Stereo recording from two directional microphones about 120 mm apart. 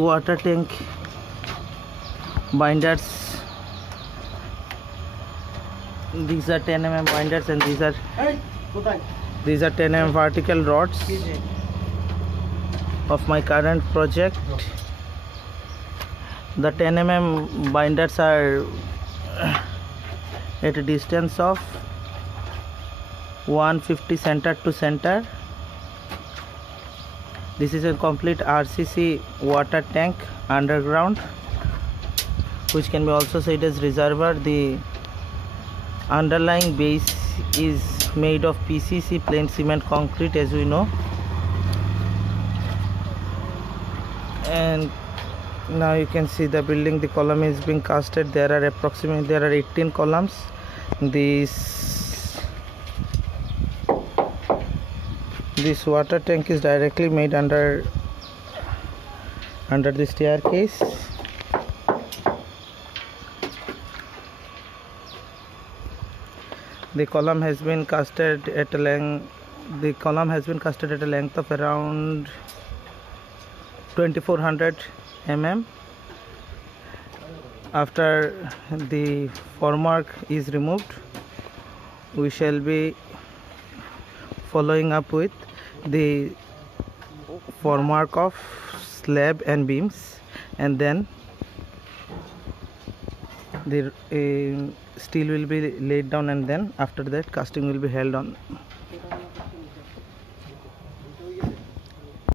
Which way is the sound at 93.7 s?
10° left (ahead or behind).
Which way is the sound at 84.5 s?
Centre (ahead or behind).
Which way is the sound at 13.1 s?
5° right (ahead or behind).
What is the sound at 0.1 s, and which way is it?
Speech, 20° right (ahead or behind).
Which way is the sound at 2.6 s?
5° left (ahead or behind).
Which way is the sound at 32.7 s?
10° right (ahead or behind).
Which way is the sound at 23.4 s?
5° left (ahead or behind).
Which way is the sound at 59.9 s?
55° right (ahead or behind).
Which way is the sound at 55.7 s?
15° right (ahead or behind).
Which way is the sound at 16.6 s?
Centre (ahead or behind).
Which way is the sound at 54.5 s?
15° left (ahead or behind).